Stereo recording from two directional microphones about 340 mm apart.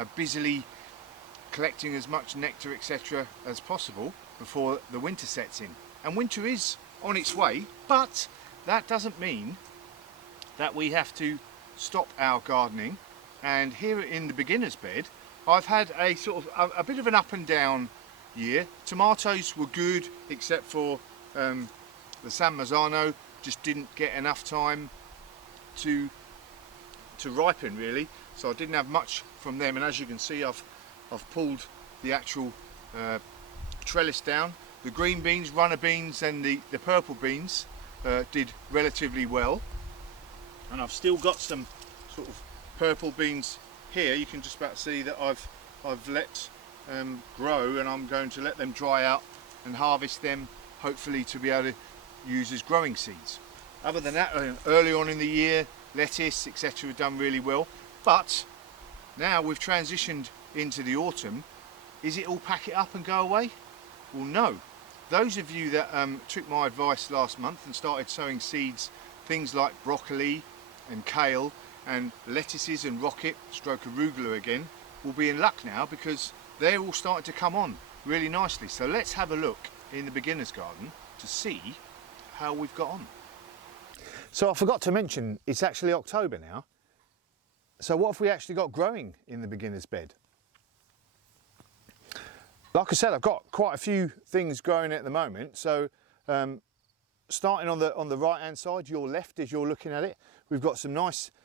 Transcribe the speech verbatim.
busily collecting as much nectar, et cetera as possible before the winter sets in. And winter is on its way, but that doesn't mean that we have to stop our gardening. And here in the beginner's bed, I've had a sort of a, a bit of an up and down year. Tomatoes were good, except for um, the San Marzano just didn't get enough time to to ripen really, so I didn't have much from them. And as you can see, I've I've pulled the actual uh, trellis down. The green beans, runner beans, and the the purple beans uh, did relatively well, and I've still got some sort of purple beans here. You can just about see that I've I've let um, grow, and I'm going to let them dry out and harvest them, hopefully to be able to use as growing seeds. Other than that, early on in the year, lettuce, et cetera have done really well, but now we've transitioned into the autumn. Is it all pack it up and go away? Well, no. Those of you that um, took my advice last month and started sowing seeds, things like broccoli and kale and lettuces and rocket stroke arugula again, will be in luck now, because they're all starting to come on really nicely. So let's have a look in the beginner's garden to see how we've got on. So I forgot to mention, it's actually October now. So what have we actually got growing in the beginner's bed? Like I said, I've got quite a few things growing at the moment. So um, starting on the on the right hand side, your left as you're looking at it, we've got some nice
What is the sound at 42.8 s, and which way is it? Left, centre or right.
Speech, centre.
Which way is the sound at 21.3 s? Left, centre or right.
Centre.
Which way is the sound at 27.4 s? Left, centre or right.
Centre.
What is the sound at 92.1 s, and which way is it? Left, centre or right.
Speech, centre.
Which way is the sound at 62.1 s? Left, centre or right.
Centre.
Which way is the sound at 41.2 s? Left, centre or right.
Centre.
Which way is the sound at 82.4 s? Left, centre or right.
Centre.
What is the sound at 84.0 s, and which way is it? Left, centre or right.
Speech, centre.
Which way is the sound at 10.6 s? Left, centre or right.
Centre.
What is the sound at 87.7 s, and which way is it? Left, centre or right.
Speech, centre.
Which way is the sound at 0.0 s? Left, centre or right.
Centre.